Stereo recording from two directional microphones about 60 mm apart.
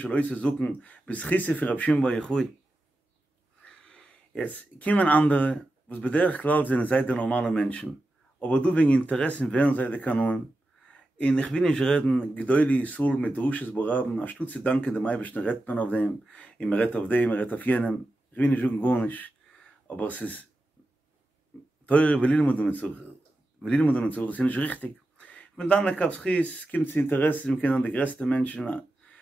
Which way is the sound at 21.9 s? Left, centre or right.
Left.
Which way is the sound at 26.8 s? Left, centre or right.
Left.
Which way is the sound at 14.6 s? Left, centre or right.
Left.